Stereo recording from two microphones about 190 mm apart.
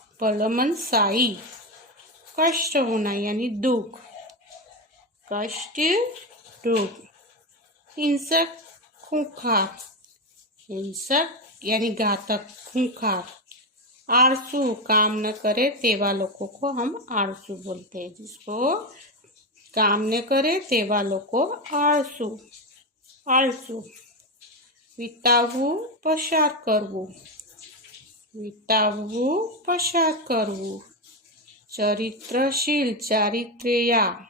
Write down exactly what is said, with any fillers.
पलमनसाई, कष्ट होना यानी दुख, कष्ट दुख। हिंसक खूंखार, हिंसक यानी घातक, खूंखार। आलसू, काम न करे तेवा लोगों को हम आलसू बोलते हैं, जिसको काम न करे तेवा लोग को आलसू, आलसू। वीतावू, पसार करवू, वीतावू, पसार करवू। चरित्रशील, चारित्र्य,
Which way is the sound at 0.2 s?
45° right (ahead or behind).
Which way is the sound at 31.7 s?
55° right (ahead or behind).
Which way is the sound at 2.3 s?
50° right (ahead or behind).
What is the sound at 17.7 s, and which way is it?
A woman's voice, 45° right (ahead or behind).